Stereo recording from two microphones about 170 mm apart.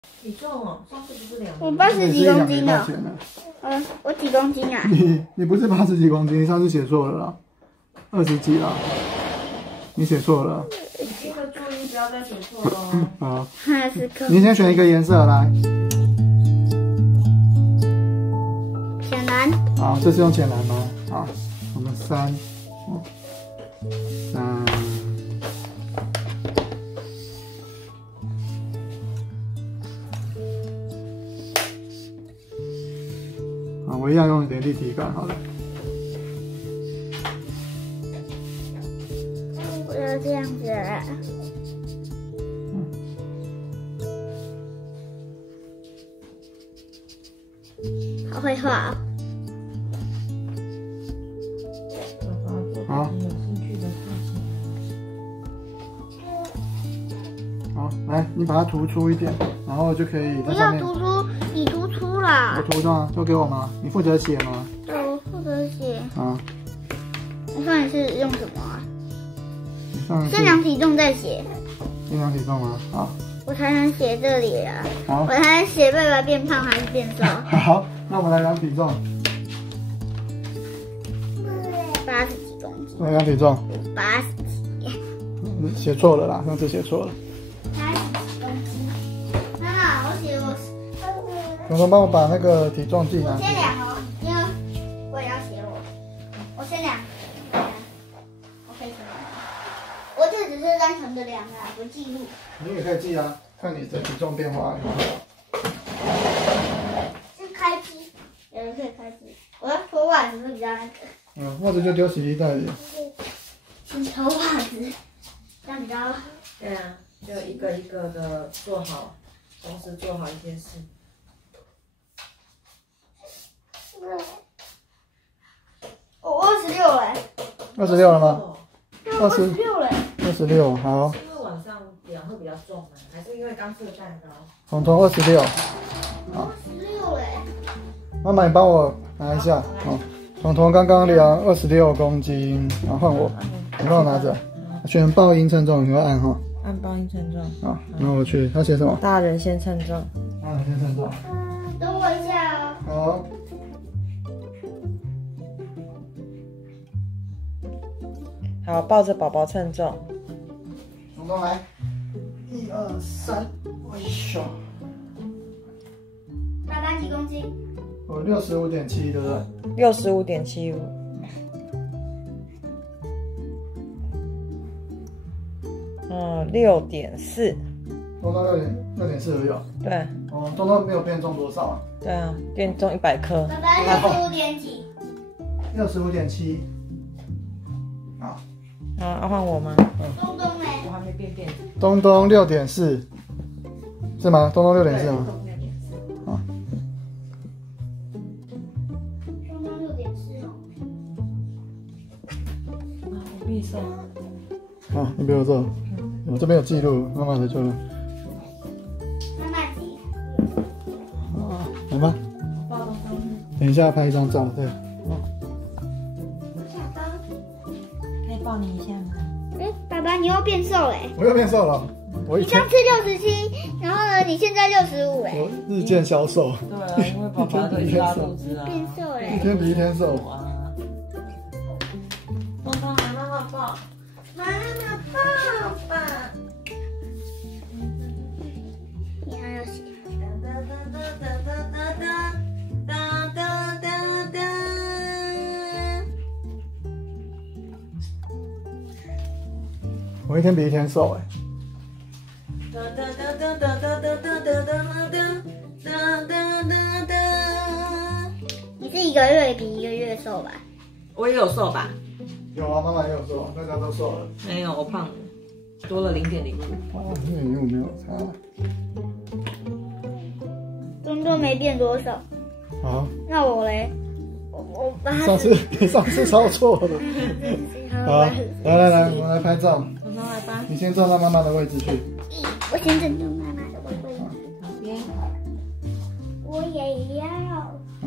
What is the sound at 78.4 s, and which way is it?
Speech, 20° left (ahead or behind).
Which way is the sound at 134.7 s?
10° right (ahead or behind).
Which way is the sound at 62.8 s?
15° right (ahead or behind).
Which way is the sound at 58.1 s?
10° right (ahead or behind).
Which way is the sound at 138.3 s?
15° right (ahead or behind).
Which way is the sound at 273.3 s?
10° left (ahead or behind).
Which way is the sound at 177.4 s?
Centre (ahead or behind).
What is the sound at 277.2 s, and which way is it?
Speech, 45° right (ahead or behind).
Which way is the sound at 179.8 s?
Centre (ahead or behind).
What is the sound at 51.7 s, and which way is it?
Music, 20° right (ahead or behind).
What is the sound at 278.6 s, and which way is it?
A man's voice, 50° right (ahead or behind).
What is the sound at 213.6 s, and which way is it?
Speech, 40° left (ahead or behind).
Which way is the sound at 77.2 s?
5° right (ahead or behind).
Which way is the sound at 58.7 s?
5° right (ahead or behind).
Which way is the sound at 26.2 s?
20° left (ahead or behind).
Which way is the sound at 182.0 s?
5° left (ahead or behind).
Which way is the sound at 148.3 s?
25° right (ahead or behind).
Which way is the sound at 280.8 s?
60° right (ahead or behind).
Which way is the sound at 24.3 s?
10° right (ahead or behind).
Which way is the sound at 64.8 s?
10° left (ahead or behind).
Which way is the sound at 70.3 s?
5° left (ahead or behind).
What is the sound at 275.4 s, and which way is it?
Speech, 35° right (ahead or behind).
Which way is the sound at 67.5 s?
5° left (ahead or behind).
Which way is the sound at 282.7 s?
10° left (ahead or behind).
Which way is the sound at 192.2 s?
5° left (ahead or behind).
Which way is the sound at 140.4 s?
5° right (ahead or behind).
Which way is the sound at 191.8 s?
15° right (ahead or behind).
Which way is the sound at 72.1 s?
15° right (ahead or behind).